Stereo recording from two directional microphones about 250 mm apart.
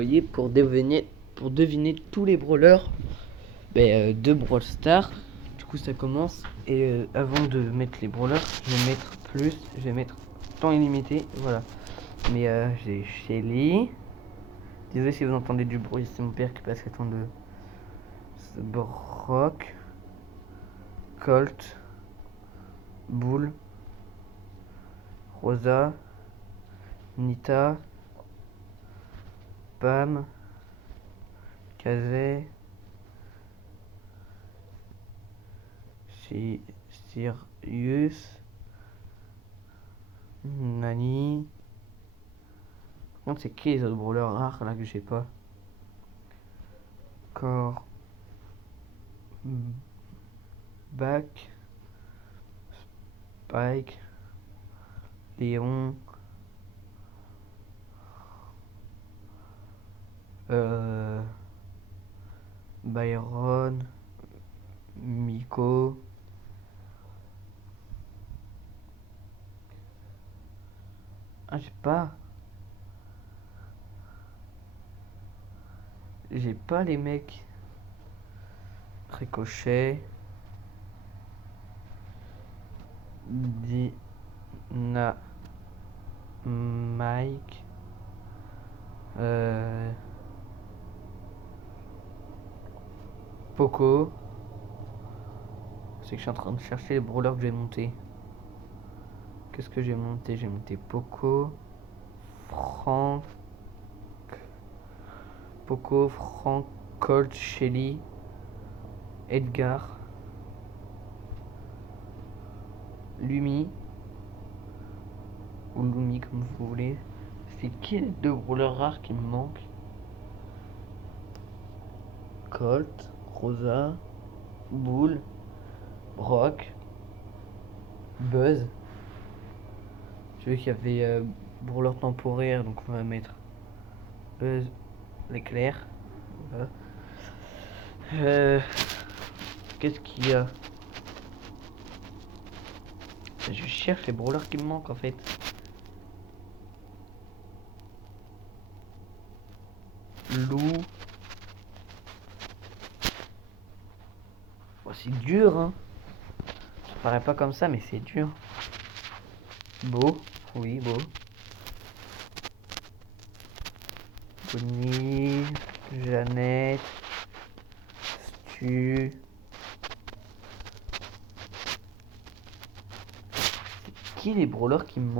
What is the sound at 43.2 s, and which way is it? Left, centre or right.
Speech, centre.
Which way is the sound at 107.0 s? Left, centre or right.
Centre.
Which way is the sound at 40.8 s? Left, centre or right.
Centre.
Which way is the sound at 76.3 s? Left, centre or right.
Centre.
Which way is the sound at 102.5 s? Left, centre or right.
Right.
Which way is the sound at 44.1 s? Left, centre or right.
Centre.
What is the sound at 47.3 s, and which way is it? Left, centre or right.
Mantra, centre.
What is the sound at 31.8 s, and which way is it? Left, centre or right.
Speech, centre.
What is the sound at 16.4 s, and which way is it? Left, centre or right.
Speech, centre.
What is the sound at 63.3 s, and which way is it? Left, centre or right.
Mantra, centre.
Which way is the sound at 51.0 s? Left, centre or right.
Centre.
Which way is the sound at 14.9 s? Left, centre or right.
Centre.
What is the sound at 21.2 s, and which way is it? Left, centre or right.
Speech, centre.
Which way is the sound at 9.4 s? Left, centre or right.
Centre.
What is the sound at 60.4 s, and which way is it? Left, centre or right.
Mantra, centre.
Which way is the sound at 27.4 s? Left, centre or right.
Centre.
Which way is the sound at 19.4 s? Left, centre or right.
Centre.